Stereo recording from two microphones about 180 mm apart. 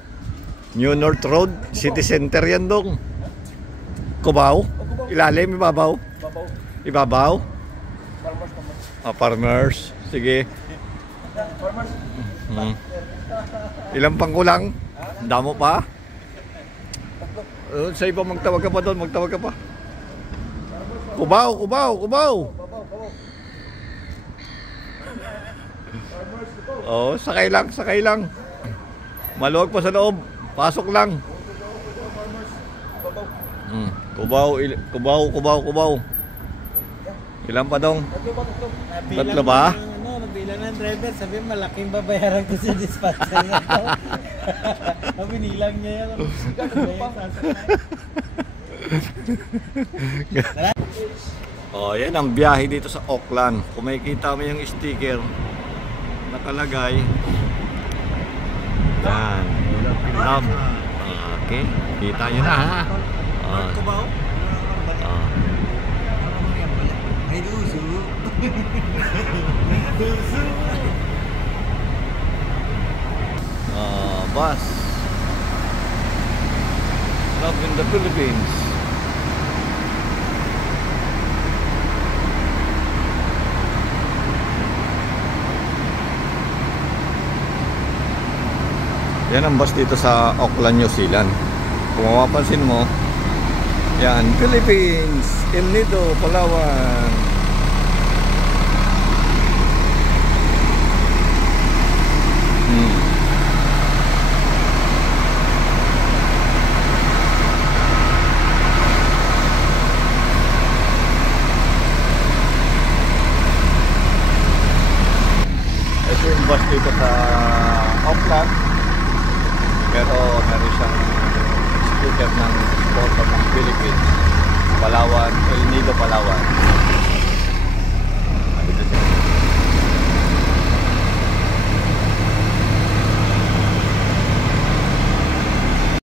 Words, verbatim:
New North Road, City Center yan dong. Cubao? Ilalim, ibabaw? Ibabaw. Ibabaw? Farmers. Ah, farmers. Sige. Farmers. Hmm. Ilang pang kulang? Damo pa? Uh, sa'yo pa, magtawag ka pa doon, magtawag ka pa. Cubao, Cubao, Cubao. Oh, sakay lang, sakay lang. Maluwag pa sa loob. Pasok lang. Hmm. Cubao, Cubao, Cubao, Cubao. Ilan pa dong? Tatlo ba? Bilang ng driver, sabi malaking babayaran ko sa dispatcher na to. Sabi nilang niya yan. Oh, yan ang biyahe dito sa Auckland. Kung makikita mo yung sticker nakalagay. Yan. Love. Okay. Kita nyo na ha. Uh, uh. May duso. Uh, bus. Love in the Philippines. Yan ang bus dito sa Auckland, New Zealand. Kung mapapansin mo, yan, Philippines, El Nido, Palawan. Hmm. Ito yung bus dito sa Auckland. Pero meron siyang sticker ng sport ng Philippines, Palawan, El Nido, Palawan. Dito siya.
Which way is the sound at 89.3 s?
20° left (ahead or behind).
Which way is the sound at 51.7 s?
Centre (ahead or behind).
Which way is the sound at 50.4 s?
15° left (ahead or behind).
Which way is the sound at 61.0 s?
5° left (ahead or behind).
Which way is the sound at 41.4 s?
30° right (ahead or behind).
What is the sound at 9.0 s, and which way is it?
Speech, centre (ahead or behind).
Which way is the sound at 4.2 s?
5° left (ahead or behind).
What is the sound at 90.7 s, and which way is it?
Speech, 20° left (ahead or behind).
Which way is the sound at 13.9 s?
10° left (ahead or behind).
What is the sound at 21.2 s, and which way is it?
Speech, 5° left (ahead or behind).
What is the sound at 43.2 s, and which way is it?
Speech, 10° left (ahead or behind).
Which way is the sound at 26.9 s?
10° left (ahead or behind).